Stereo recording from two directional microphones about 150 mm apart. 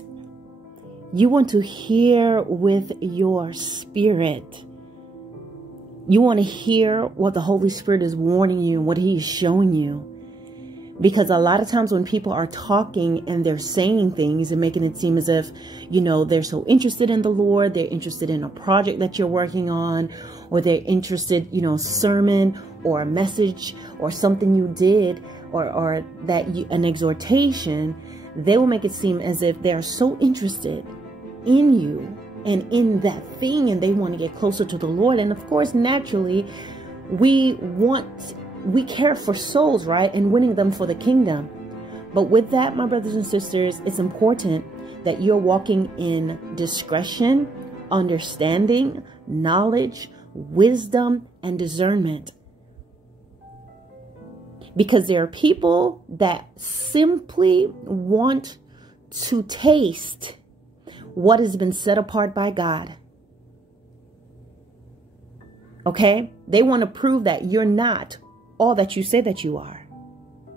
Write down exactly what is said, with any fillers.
You want to hear with your spirit. You want to hear what the Holy Spirit is warning you and what He is showing you. Because a lot of times when people are talking and they're saying things and making it seem as if, you know, they're so interested in the Lord, they're interested in a project that you're working on, or they're interested, you know, sermon or a message or something you did, or, or that you, an exhortation, they will make it seem as if they're so interested in you and in that thing, and they want to get closer to the Lord. And of course, naturally, we want, we care for souls, right? And winning them for the kingdom. But with that, my brothers and sisters, it's important that you're walking in discretion, understanding, knowledge, wisdom, and discernment. Because there are people that simply want to taste what has been set apart by God. Okay? They want to prove that you're not all that you say that you are.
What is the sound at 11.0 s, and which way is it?
Speech, 25° right (ahead or behind).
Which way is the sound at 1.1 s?
30° right (ahead or behind).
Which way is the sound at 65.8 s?
30° right (ahead or behind).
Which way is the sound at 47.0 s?
25° right (ahead or behind).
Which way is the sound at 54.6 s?
35° right (ahead or behind).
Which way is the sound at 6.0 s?
30° right (ahead or behind).